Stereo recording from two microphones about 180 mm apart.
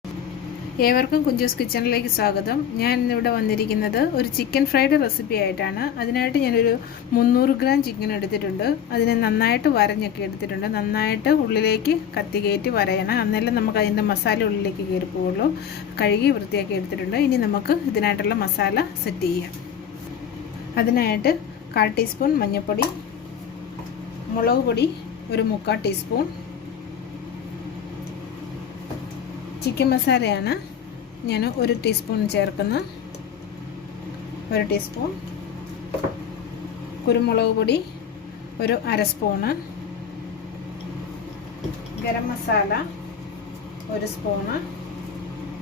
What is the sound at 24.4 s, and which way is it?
A woman's voice, 65° left (ahead or behind).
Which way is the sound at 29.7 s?
65° left (ahead or behind).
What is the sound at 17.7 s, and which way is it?
A woman's voice, 65° left (ahead or behind).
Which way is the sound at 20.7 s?
60° left (ahead or behind).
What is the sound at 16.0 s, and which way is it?
A woman's voice, 65° left (ahead or behind).